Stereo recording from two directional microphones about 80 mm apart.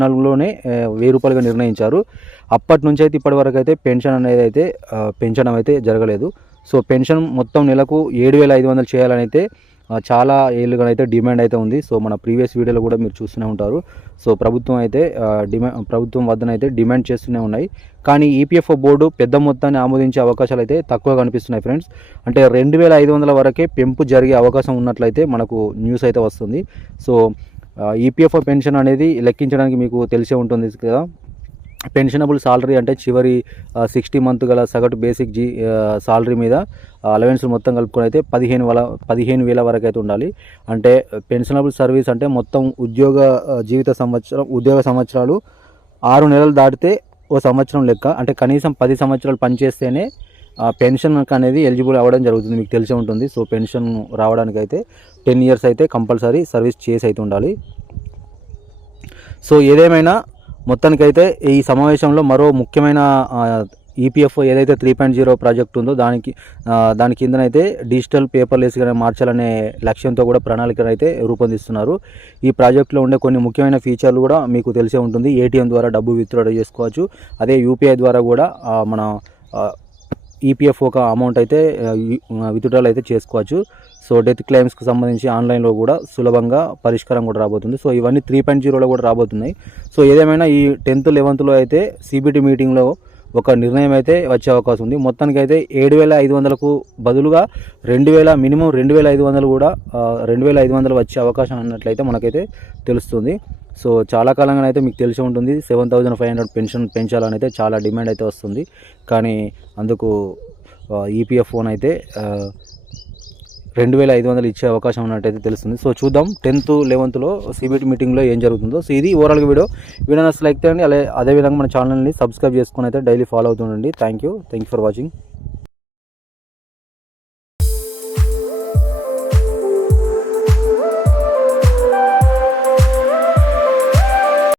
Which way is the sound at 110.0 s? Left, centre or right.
Right.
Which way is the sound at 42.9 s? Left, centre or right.
Right.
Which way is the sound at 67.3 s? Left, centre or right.
Right.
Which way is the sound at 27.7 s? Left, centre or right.
Centre.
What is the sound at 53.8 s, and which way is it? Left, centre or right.
Speech, centre.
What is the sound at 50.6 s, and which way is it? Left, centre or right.
Speech, right.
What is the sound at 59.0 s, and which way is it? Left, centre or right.
Speech, centre.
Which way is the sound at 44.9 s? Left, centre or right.
Right.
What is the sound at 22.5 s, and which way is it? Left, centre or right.
Speech, centre.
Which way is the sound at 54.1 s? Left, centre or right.
Right.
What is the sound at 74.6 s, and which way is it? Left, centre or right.
Speech, right.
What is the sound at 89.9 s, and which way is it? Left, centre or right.
Speech, right.